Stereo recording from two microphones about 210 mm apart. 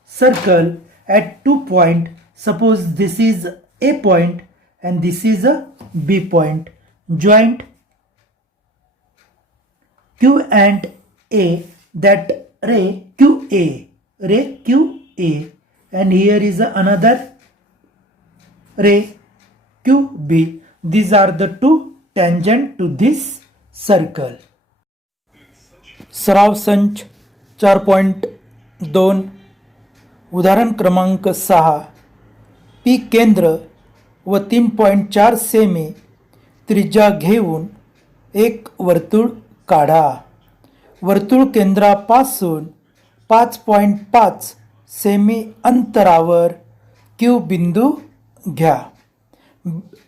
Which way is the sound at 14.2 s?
40° right (ahead or behind).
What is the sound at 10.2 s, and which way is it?
A woman's voice, 40° right (ahead or behind).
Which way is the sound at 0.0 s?
50° right (ahead or behind).